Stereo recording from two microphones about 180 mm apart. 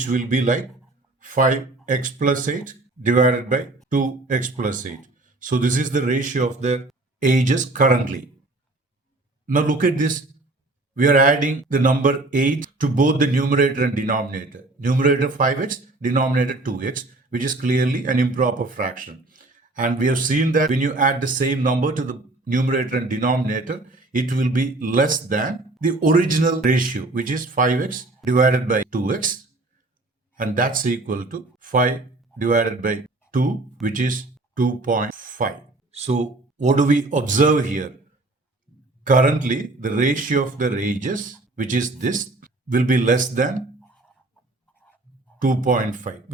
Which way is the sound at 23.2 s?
45° right (ahead or behind).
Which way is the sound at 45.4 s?
50° right (ahead or behind).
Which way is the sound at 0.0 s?
45° right (ahead or behind).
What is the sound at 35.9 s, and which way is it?
Speech, 35° right (ahead or behind).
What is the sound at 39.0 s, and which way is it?
Speech, 45° right (ahead or behind).